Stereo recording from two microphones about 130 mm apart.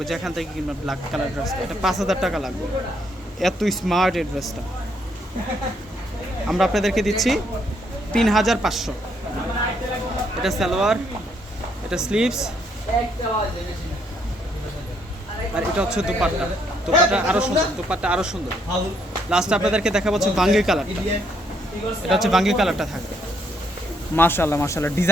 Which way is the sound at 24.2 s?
15° left (ahead or behind).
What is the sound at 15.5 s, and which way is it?
Speech, 10° right (ahead or behind).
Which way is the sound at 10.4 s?
Centre (ahead or behind).